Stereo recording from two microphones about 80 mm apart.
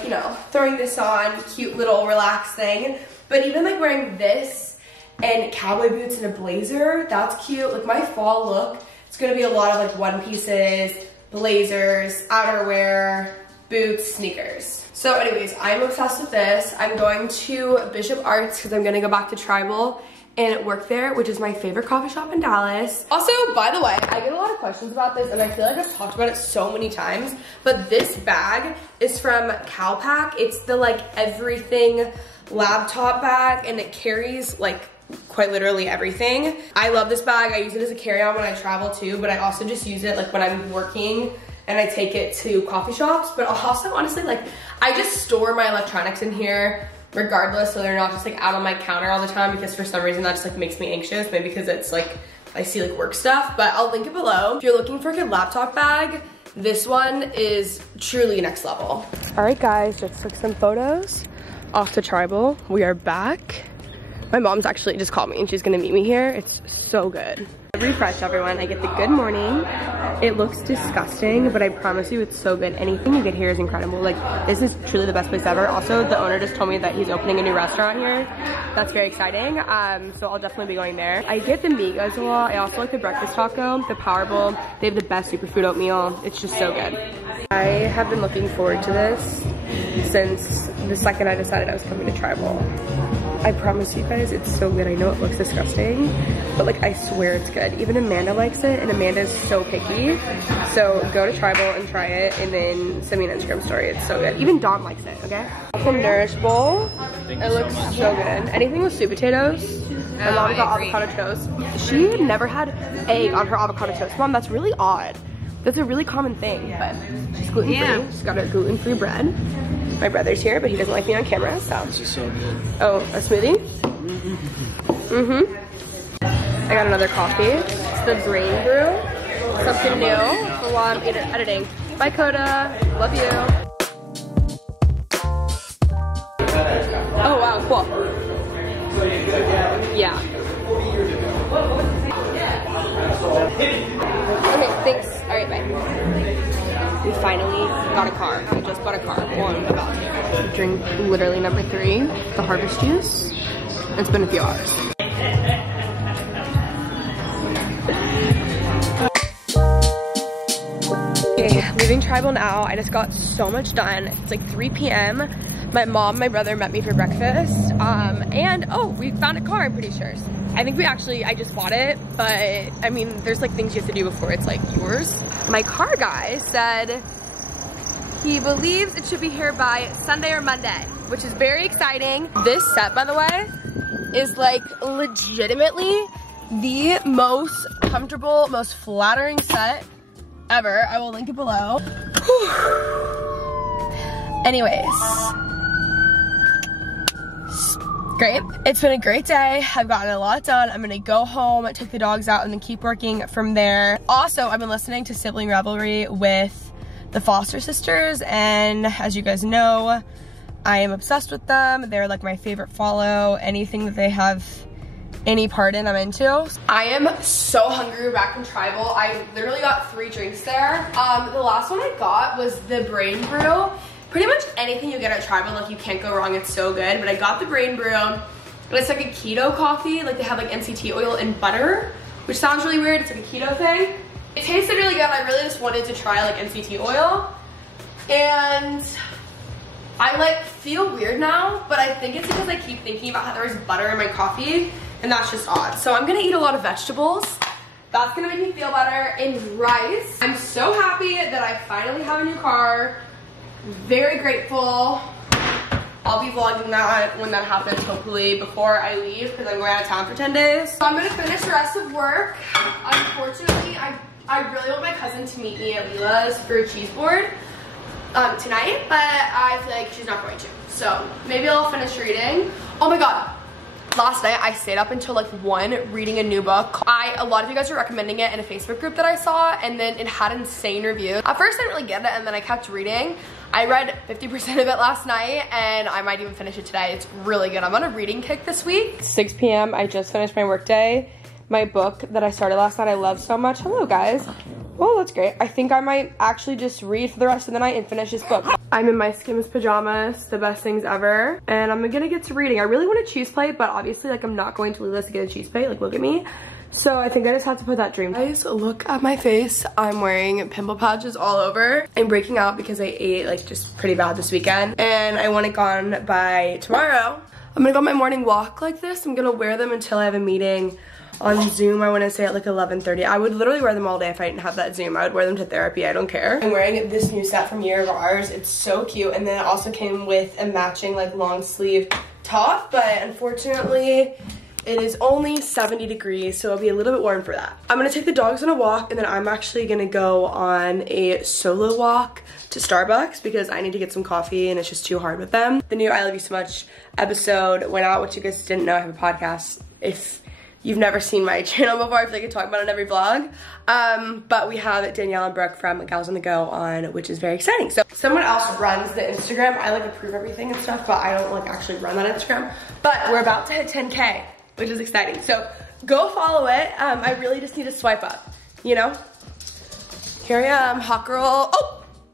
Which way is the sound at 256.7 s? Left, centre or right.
Centre.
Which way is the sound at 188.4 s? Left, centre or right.
Centre.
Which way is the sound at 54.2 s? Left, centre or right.
Centre.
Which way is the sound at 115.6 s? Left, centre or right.
Right.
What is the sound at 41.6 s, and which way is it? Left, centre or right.
A woman's voice, centre.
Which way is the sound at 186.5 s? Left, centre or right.
Centre.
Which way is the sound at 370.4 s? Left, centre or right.
Centre.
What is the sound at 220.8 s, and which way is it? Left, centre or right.
A woman's voice, centre.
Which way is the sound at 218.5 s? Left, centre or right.
Left.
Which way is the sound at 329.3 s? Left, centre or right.
Centre.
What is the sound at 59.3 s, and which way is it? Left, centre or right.
Speech, right.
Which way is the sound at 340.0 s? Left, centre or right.
Centre.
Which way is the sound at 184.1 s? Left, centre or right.
Centre.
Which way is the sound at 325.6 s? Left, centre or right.
Centre.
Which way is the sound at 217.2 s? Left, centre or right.
Centre.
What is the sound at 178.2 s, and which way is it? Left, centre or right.
A woman's voice, right.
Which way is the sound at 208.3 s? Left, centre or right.
Centre.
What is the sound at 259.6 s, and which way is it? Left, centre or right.
A woman's voice, centre.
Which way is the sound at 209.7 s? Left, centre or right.
Centre.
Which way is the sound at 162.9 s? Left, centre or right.
Centre.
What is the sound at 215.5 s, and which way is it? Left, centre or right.
A woman's voice, centre.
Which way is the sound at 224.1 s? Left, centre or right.
Centre.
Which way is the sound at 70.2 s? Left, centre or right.
Right.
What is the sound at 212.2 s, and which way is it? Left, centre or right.
Speech, centre.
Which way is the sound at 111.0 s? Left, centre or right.
Right.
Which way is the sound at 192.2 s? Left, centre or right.
Left.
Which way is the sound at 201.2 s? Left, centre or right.
Centre.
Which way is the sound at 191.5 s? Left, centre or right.
Centre.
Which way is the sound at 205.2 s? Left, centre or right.
Centre.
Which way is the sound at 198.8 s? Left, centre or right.
Centre.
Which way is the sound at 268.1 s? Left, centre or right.
Centre.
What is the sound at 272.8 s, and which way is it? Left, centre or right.
A woman's voice, centre.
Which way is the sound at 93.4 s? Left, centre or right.
Right.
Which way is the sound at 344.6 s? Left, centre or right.
Centre.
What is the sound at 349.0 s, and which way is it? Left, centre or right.
A woman's voice, centre.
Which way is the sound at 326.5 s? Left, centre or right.
Right.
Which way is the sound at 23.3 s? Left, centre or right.
Centre.